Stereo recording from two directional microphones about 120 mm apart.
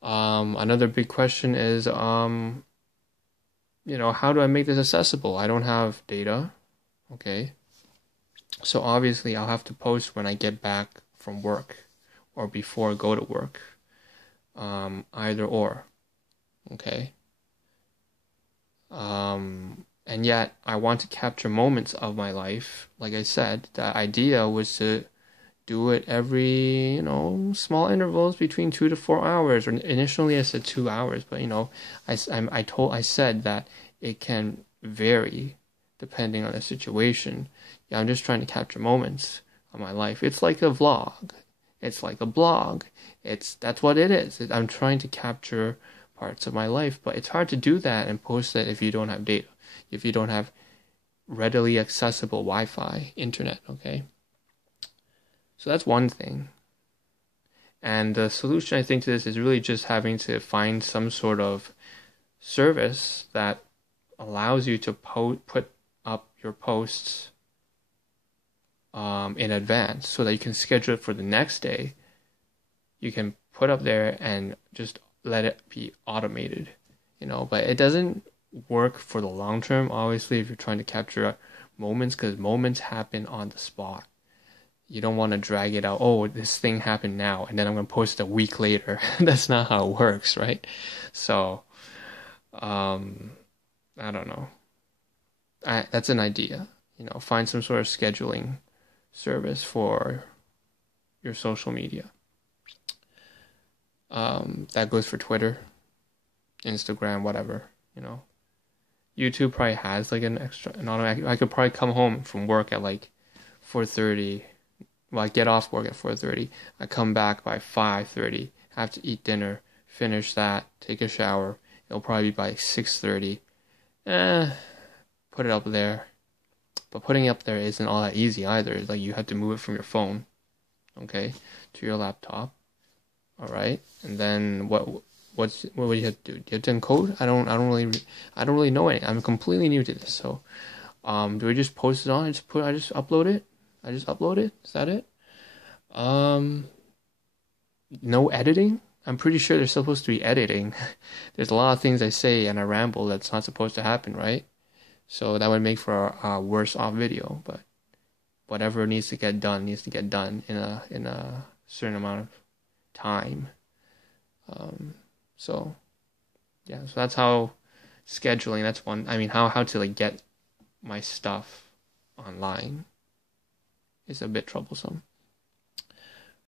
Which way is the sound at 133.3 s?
25° left (ahead or behind).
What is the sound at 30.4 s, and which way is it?
Speech, 5° left (ahead or behind).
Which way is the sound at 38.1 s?
20° left (ahead or behind).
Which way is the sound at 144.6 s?
55° left (ahead or behind).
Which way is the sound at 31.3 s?
25° left (ahead or behind).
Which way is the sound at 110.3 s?
15° left (ahead or behind).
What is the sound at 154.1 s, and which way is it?
Speech, 40° left (ahead or behind).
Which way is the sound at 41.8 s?
15° left (ahead or behind).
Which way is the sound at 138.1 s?
40° left (ahead or behind).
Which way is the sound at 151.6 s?
25° left (ahead or behind).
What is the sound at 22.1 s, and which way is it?
Speech, 15° left (ahead or behind).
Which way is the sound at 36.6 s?
15° left (ahead or behind).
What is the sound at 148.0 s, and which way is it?
Speech, 25° left (ahead or behind).